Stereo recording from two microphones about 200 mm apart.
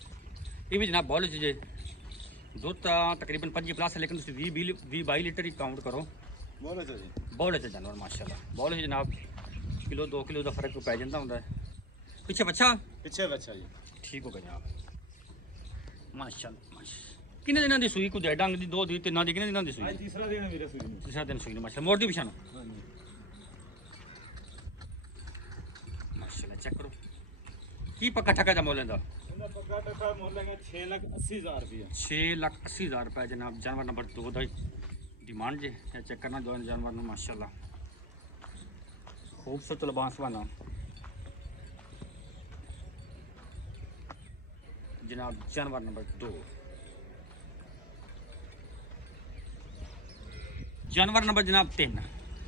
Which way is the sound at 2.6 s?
10° left (ahead or behind).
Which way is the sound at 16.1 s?
5° left (ahead or behind).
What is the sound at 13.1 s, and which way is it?
Speech, 20° right (ahead or behind).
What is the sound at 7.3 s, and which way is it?
Speech, 10° left (ahead or behind).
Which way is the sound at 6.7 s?
20° right (ahead or behind).